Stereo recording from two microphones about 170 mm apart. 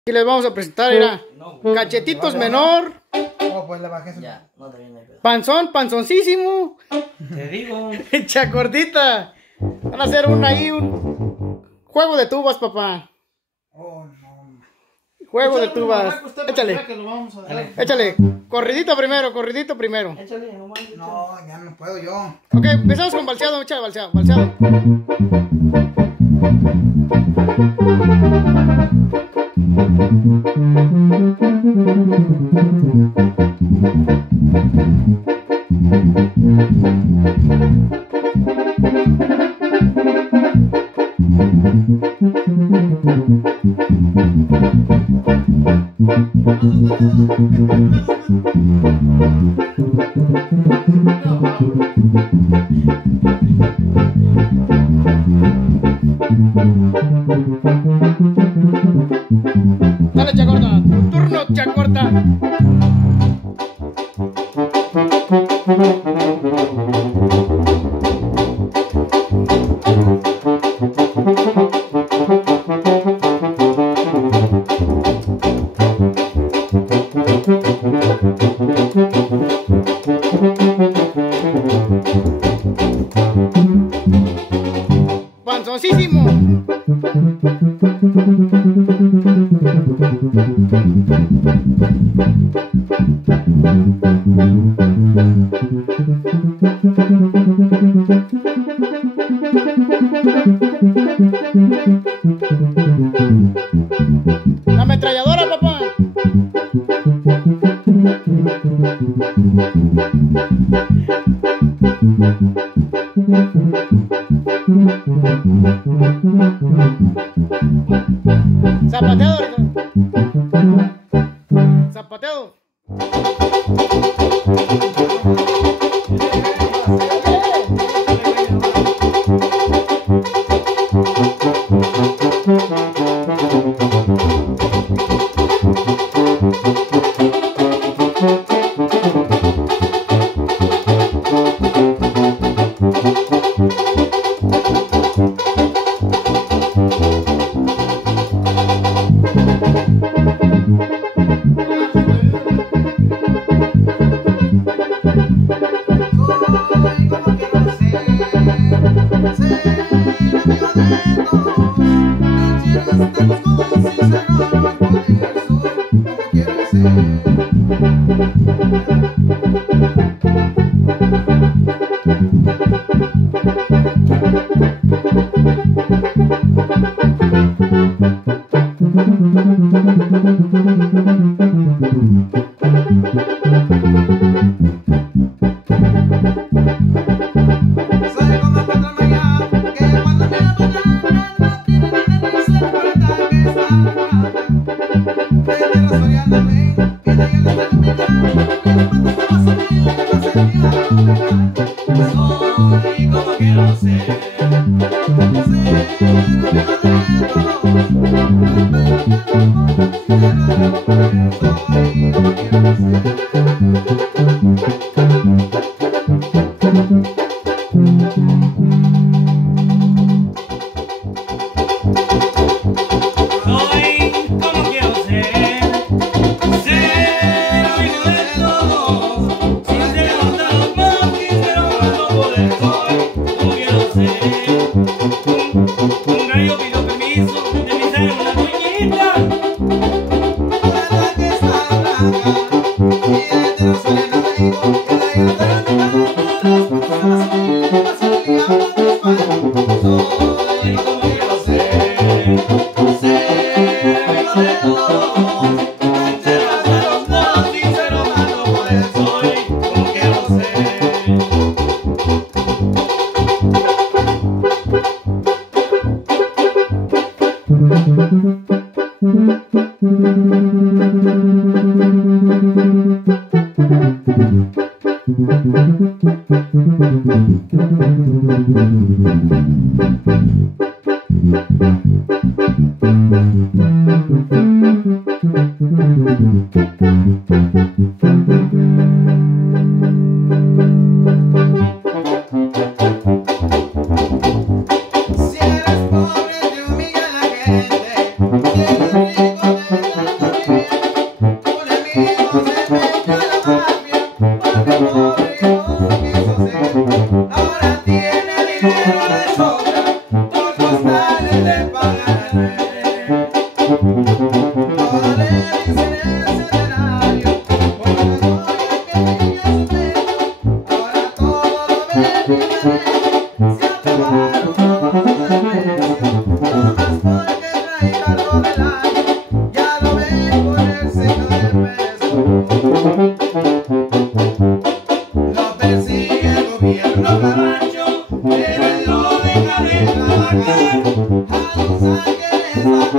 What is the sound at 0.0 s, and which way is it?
Speech, 5° left (ahead or behind).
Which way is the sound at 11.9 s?
20° left (ahead or behind).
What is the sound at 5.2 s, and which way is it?
Speech, 10° left (ahead or behind).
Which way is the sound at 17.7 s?
5° left (ahead or behind).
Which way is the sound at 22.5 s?
5° left (ahead or behind).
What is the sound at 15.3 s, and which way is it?
Speech, 10° left (ahead or behind).